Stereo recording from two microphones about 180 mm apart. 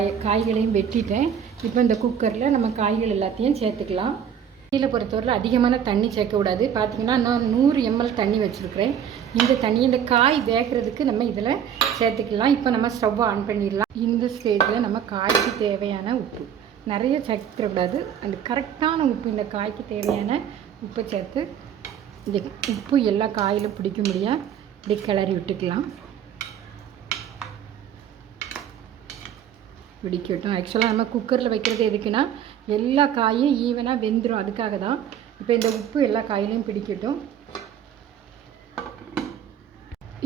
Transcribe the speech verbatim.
காய்களையும் வெட்டிட்டேன். இப்போ இந்த குக்கரில் நம்ம காய்கள் எல்லாத்தையும் சேர்த்துக்கலாம். தண்ணியில் பொறுத்தவரையில் அதிகமான தண்ணி சேர்க்கக்கூடாது. பார்த்திங்கன்னா நான் நூறு எம்எல் தண்ணி வச்சுருக்கிறேன். இந்த தண்ணி இந்த காய் வேகிறதுக்கு நம்ம இதில் சேர்த்துக்கலாம். இப்போ நம்ம ஸ்டவ்வை ஆன் பண்ணிடலாம். இந்த ஸ்டேஜில் நம்ம காய்க்கு தேவையான உப்பு நிறைய சேர்க்கக்கூடாது, அந்த கரெக்டான உப்பு, இந்த காய்க்கு தேவையான உப்பை சேர்த்து இந்த உப்பு எல்லா காயிலும் பிடிக்க முடியாது இப்படி கிளறி விட்டுக்கலாம். பிடிக்கட்டும். ஆக்சுவலாக நம்ம குக்கரில் வைக்கிறது எதுக்குன்னா எல்லா காயும் ஈவனாக வெந்துடும், அதுக்காக தான். இப்போ இந்த உப்பு எல்லா காயிலையும் பிடிக்கட்டும்.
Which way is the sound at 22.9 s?
30° right (ahead or behind).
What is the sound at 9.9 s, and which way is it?
A woman's voice, 35° right (ahead or behind).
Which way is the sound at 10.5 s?
20° right (ahead or behind).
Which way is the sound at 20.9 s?
30° right (ahead or behind).